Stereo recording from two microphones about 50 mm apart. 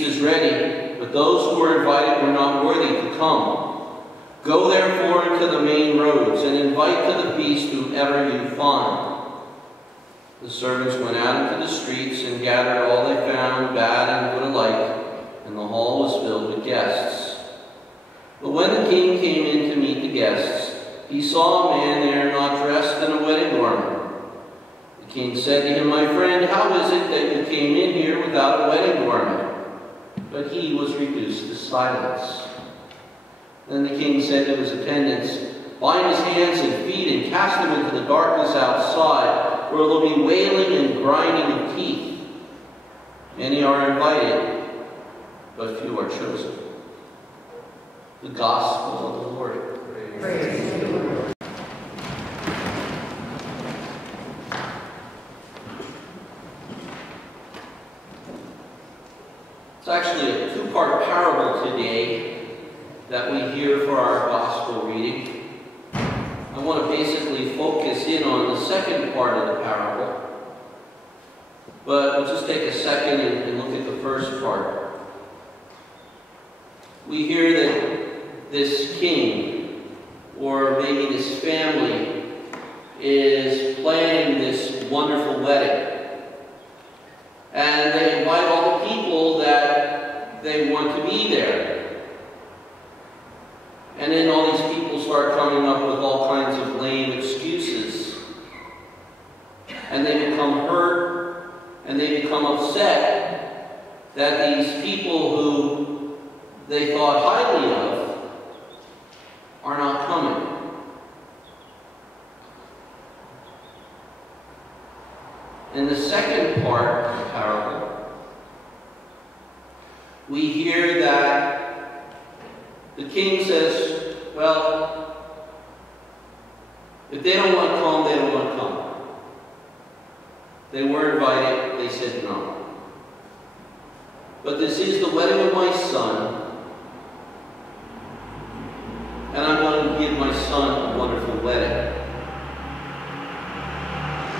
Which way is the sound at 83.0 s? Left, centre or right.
Right.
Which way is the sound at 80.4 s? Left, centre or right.
Centre.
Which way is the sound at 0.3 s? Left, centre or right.
Centre.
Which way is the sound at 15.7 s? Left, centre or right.
Centre.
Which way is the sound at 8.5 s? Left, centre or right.
Centre.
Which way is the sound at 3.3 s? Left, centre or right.
Centre.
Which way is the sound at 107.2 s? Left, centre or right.
Centre.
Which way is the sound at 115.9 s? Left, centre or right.
Right.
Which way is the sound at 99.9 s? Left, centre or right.
Centre.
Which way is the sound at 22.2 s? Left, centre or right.
Centre.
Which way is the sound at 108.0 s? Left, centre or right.
Centre.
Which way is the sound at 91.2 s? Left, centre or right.
Right.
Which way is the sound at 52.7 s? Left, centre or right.
Centre.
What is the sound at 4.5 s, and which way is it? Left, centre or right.
A man's voice, right.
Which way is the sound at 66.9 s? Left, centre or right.
Right.